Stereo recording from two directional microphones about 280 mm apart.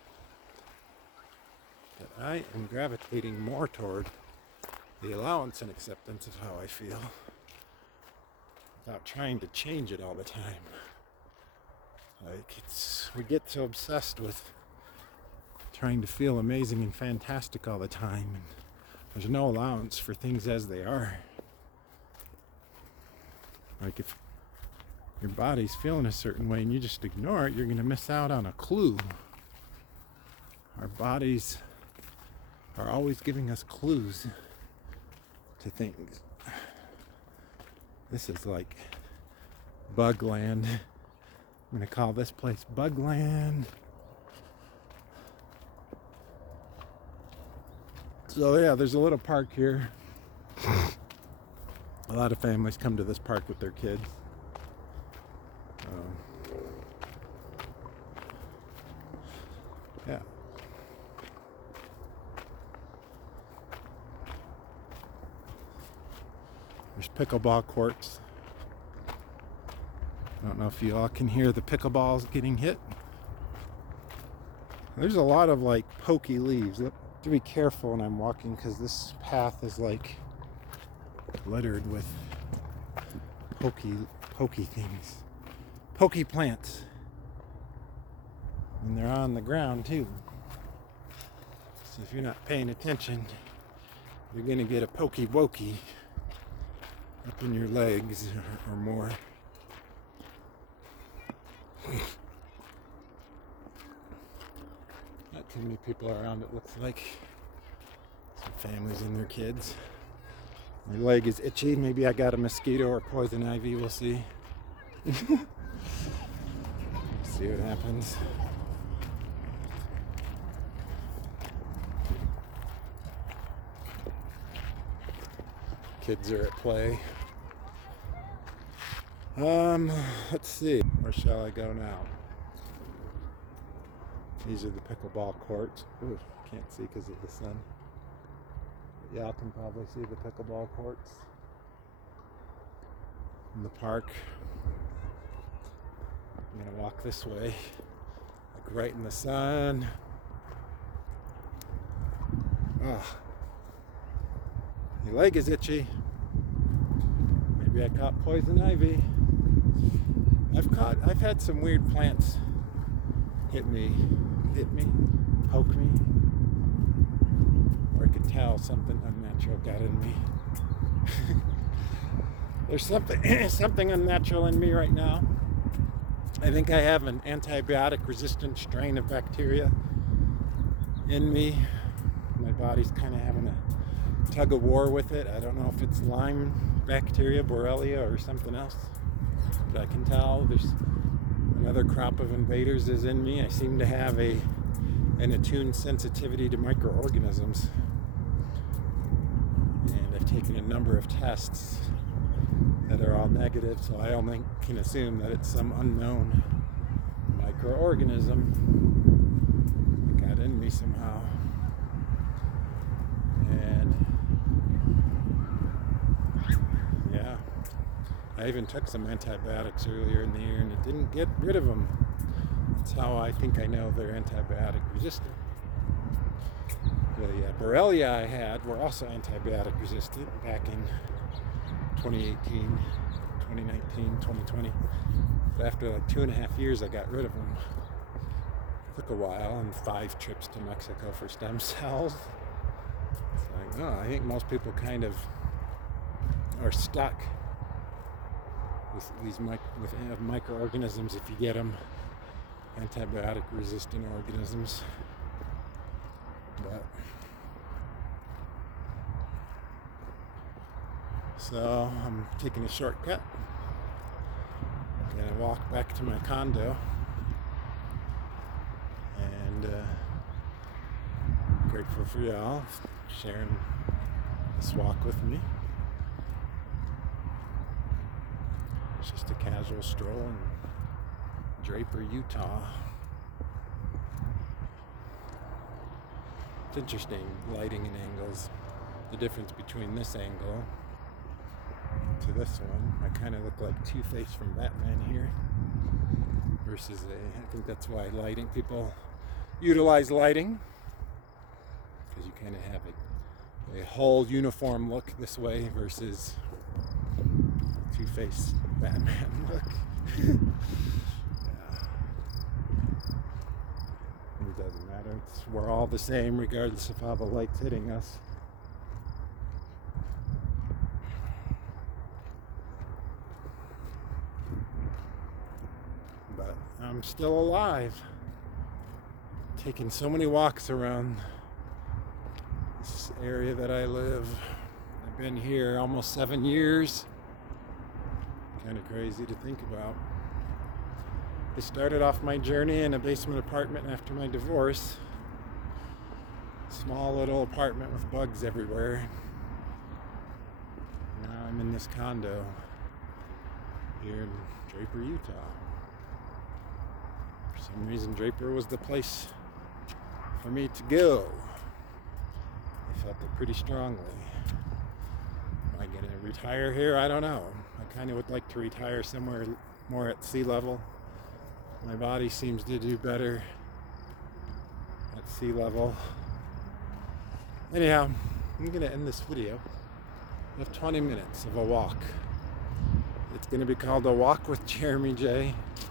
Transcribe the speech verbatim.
that I am gravitating more toward the allowance and acceptance of how I feel without trying to change it all the time. Like, it's, we get so obsessed with trying to feel amazing and fantastic all the time, and there's no allowance for things as they are. Like, if your body's feeling a certain way and you just ignore it, you're going to miss out on a clue. Our bodies are always giving us clues to things. This is like Bugland. I'm going to call this place Bugland. So yeah, there's a little park here. A lot of families come to this park with their kids. Um, yeah. There's pickleball courts. I don't know if you all can hear the pickleballs getting hit. There's a lot of like pokey leaves. You have to be careful when I'm walking because this path is like littered with pokey, pokey things. Pokey plants. And they're on the ground too. So if you're not paying attention, you're going to get a pokey wokey up in your legs or, or more. Not too many people around, it looks like. Some families and their kids. My leg is itchy. Maybe I got a mosquito or poison ivy. We'll see. See what happens. Kids are at play. Um, let's see. Where shall I go now? These are the pickleball courts. Ooh, can't see because of the sun. But y'all can probably see the pickleball courts in the park. I'm gonna walk this way, like right in the sun. Ah, your leg is itchy. Maybe I caught poison ivy. I've caught, I've had some weird plants hit me, hit me, poke me, or I could tell something unnatural got in me. There's something, something unnatural in me right now. I think I have an antibiotic-resistant strain of bacteria in me. My body's kind of having a tug of war with it. I don't know if it's Lyme bacteria, Borrelia, or something else. But I can tell there's another crop of invaders is in me. I seem to have a an attuned sensitivity to microorganisms. And I've taken a number of tests that are all negative, so I only can assume that it's some unknown microorganism that got in me somehow. And yeah, I even took some antibiotics earlier in the year and it didn't get rid of them. That's how I think I know they're antibiotic resistant. The uh, Borrelia I had were also antibiotic resistant back in twenty eighteen, twenty nineteen, twenty twenty. But after like two and a half years, I got rid of them. It took a while and five trips to Mexico for stem cells. It's like, oh, I think most people kind of are stuck with these mic- with microorganisms if you get them, antibiotic resistant organisms. But so I'm taking a shortcut. I'm gonna walk back to my condo and uh, grateful for y'all sharing this walk with me. It's just a casual stroll in Draper, Utah. It's interesting, lighting and angles. The difference between this angle to this one, I kind of look like Two-Face from Batman here. Versus a, I think that's why lighting, people utilize lighting. Because you kind of have a, a whole uniform look this way versus Two-Face Batman look. It doesn't matter. It's, we're all the same regardless of how the light's hitting us. But I'm still alive. Taking so many walks around this area that I live. I've been here almost seven years. Kind of crazy to think about. I started off my journey in a basement apartment after my divorce. Small little apartment with bugs everywhere. Now I'm in this condo here in Draper, Utah. For some reason, Draper was the place for me to go. I felt it pretty strongly. Am I going to retire here? I don't know. I kind of would like to retire somewhere more at sea level. My body seems to do better at sea level. Anyhow, I'm going to end this video with twenty minutes of a walk. It's going to be called A Walk with Jeremy J.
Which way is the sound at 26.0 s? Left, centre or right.
Left.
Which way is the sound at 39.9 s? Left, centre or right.
Centre.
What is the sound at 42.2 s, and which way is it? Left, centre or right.
Speech, left.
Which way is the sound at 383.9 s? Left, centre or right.
Centre.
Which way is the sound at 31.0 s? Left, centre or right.
Left.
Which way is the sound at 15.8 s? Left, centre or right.
Centre.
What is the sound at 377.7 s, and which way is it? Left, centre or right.
Speech, centre.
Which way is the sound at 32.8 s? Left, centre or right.
Centre.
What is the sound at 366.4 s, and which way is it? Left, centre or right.
Speech, centre.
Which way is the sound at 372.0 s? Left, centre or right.
Centre.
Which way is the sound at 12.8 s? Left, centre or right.
Centre.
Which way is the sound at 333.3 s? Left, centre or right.
Centre.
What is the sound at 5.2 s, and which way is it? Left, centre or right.
Speech, centre.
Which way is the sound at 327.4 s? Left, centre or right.
Centre.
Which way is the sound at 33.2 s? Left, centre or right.
Centre.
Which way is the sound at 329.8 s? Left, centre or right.
Centre.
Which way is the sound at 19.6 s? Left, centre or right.
Centre.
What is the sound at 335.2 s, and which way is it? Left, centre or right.
Speech, left.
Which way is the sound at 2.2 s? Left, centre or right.
Centre.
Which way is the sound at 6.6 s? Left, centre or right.
Centre.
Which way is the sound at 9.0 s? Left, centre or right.
Centre.